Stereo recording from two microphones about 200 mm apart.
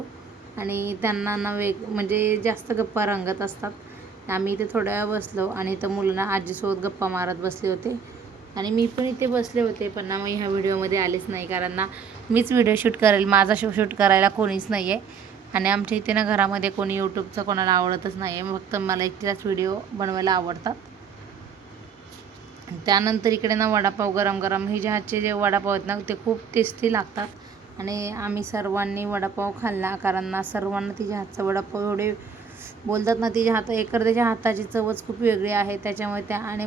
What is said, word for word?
आणि त्यांना ना वेग म्हणजे जास्त गप्पा रंगत असतात. आम्ही इथे थोड्या वेळ बसलो आणि इथं मुलं आजीसोबत गप्पा मारत बसले होते आणि मी पण इथे बसले होते. पण ना मी ह्या व्हिडिओमध्ये आलेच नाही, कारण ना मीच व्हिडिओ शूट करेल, माझा शो शूट करायला कोणीच नाही आहे. आणि आमच्या इथे ना घरामध्ये कोणी यूट्यूबचं कोणाला आवडतच नाही आहे, फक्त मला एकटीलाच व्हिडिओ बनवायला आवडतात. त्यानंतर इकडे ना वडापाव गरम गरम, हे ज्याचे जे वडापाव आहेत ना ते खूप टेस्टी लागतात. आणि आम्ही सर्वांनी वडापाव खाल्ला, कारण ना सर्वांना तिच्या हातचा वडापाव एवढे बोलतात ना, तिच्या हात एकरदेच्या हाताची चवच खूप वेगळी आहे. त्याच्यामुळे त्या आणि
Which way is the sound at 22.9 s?
20° right (ahead or behind).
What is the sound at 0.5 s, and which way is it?
A woman's voice, 10° right (ahead or behind).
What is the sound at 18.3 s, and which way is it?
Speech, 10° right (ahead or behind).